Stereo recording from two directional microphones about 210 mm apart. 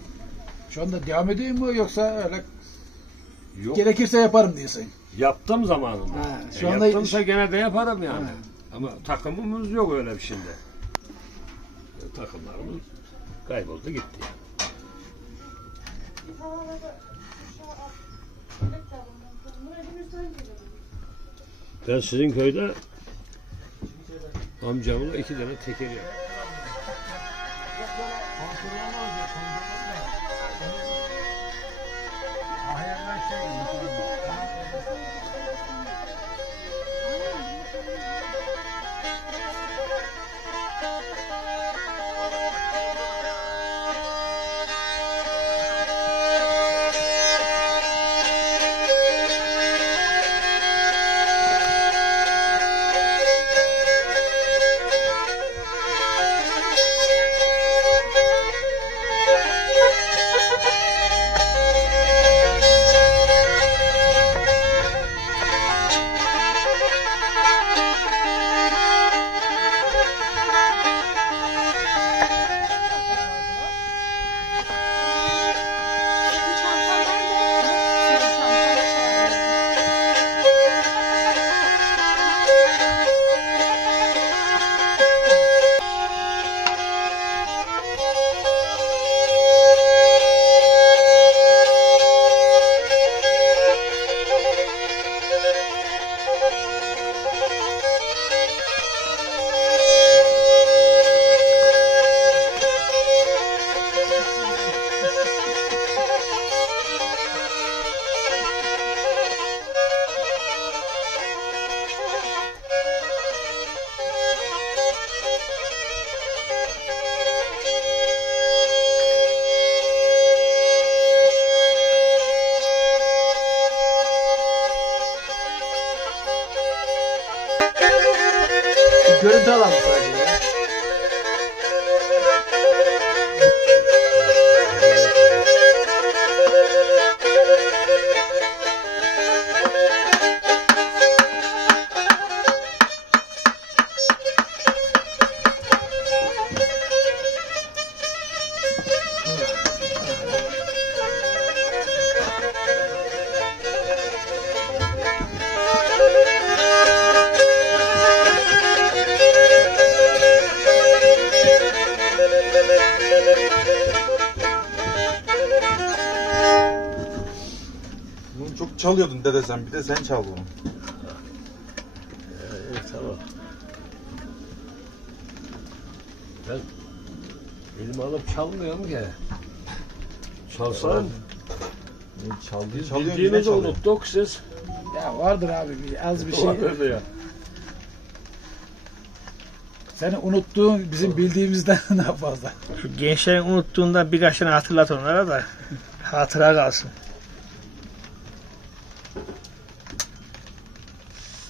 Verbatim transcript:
Şu anda devam edeyim mi yoksa öyle yok. Gerekirse yaparım diyorsun. Yaptım zamanında. Ha, şu e, anda yaptımsa gene de yaparım yani. Ha. Ama takımımız yok öyle bir şimdi. E, takımlarımız kayboldu gitti yani. Ben sizin köyde amcamla iki tane teker yaptım. Görüntü alalım sadece ya. Bunu çok çalıyordun dede sen, bir de sen çal bunu. Evet, tamam. Ben elimi alıp çalmıyorum ki. Çalsam bildiğimizi unuttuk siz. Ya vardır abi bir az bir şey. Vardır ya. Seni unuttuğun bizim bildiğimizden daha fazla. Şu gençlerin unuttuğundan birkaç tane hatırlat onlara da hatıra kalsın.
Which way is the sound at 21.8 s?
40° left (ahead or behind).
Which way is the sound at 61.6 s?
50° left (ahead or behind).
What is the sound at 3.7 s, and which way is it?
A man's voice, 10° left (ahead or behind).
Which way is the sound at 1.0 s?
10° left (ahead or behind).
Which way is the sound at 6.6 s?
15° left (ahead or behind).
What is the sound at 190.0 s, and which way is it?
Speech, 10° left (ahead or behind).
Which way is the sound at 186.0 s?
10° left (ahead or behind).